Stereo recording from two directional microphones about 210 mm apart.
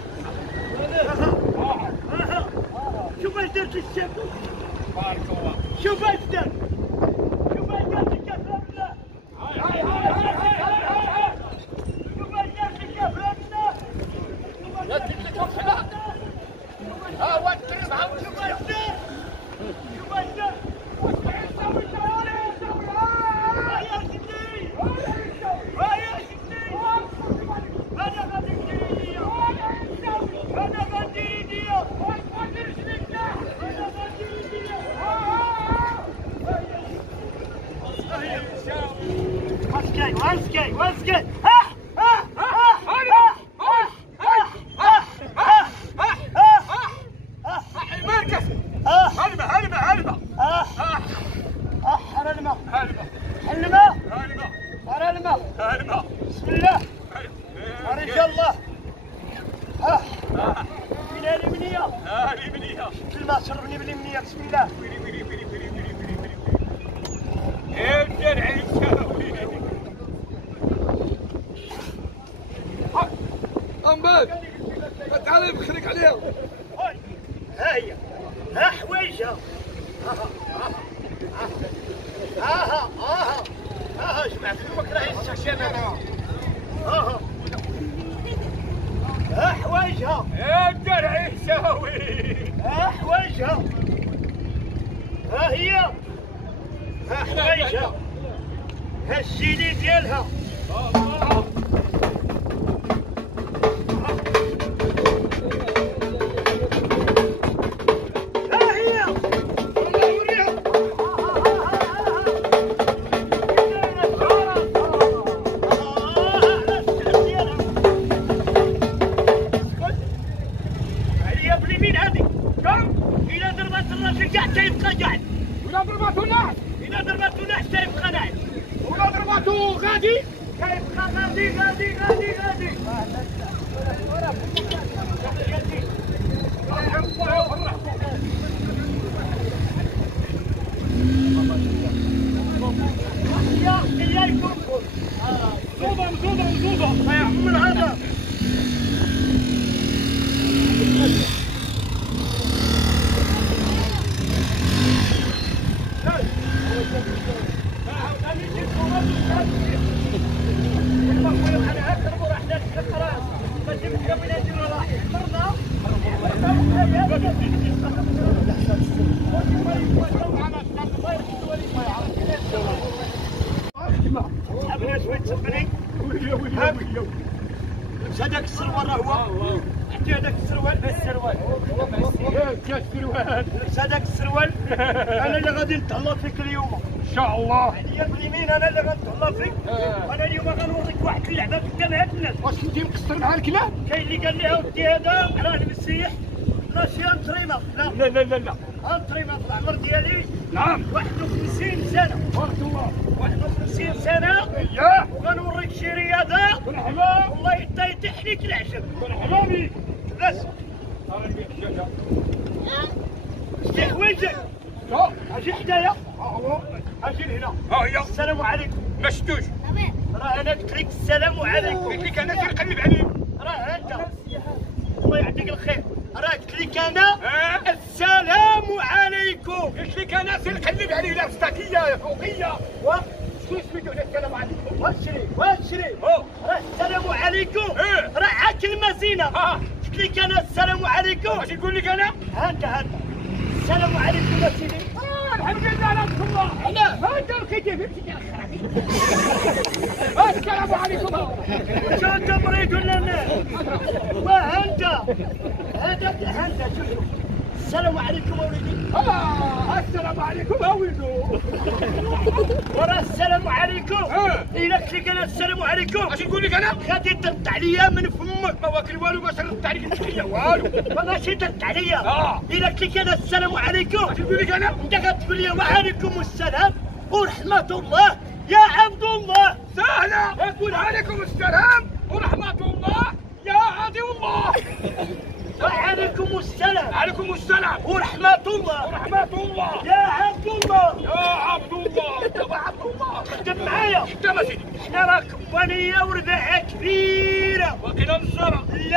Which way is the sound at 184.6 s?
5° right (ahead or behind).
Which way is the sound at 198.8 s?
20° left (ahead or behind).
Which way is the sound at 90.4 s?
10° right (ahead or behind).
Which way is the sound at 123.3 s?
5° right (ahead or behind).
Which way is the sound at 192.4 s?
20° right (ahead or behind).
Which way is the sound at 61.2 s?
Centre (ahead or behind).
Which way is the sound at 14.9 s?
20° right (ahead or behind).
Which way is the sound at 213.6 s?
5° left (ahead or behind).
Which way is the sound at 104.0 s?
Centre (ahead or behind).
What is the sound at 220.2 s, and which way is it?
Speech, 5° left (ahead or behind).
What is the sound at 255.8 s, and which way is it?
Speech, 20° left (ahead or behind).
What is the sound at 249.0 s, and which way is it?
Speech, 35° right (ahead or behind).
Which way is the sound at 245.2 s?
10° left (ahead or behind).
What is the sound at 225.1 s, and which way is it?
Speech, 5° left (ahead or behind).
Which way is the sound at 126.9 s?
Centre (ahead or behind).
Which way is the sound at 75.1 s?
50° left (ahead or behind).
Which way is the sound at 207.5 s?
Centre (ahead or behind).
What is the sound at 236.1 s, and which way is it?
A man's voice, 5° right (ahead or behind).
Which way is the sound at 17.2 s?
20° right (ahead or behind).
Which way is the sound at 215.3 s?
5° left (ahead or behind).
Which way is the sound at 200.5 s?
5° right (ahead or behind).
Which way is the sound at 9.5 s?
25° right (ahead or behind).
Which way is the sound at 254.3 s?
Centre (ahead or behind).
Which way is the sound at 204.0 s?
Centre (ahead or behind).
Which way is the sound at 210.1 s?
Centre (ahead or behind).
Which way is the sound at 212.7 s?
40° right (ahead or behind).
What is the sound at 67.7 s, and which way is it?
Boat, centre (ahead or behind).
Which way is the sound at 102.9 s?
5° right (ahead or behind).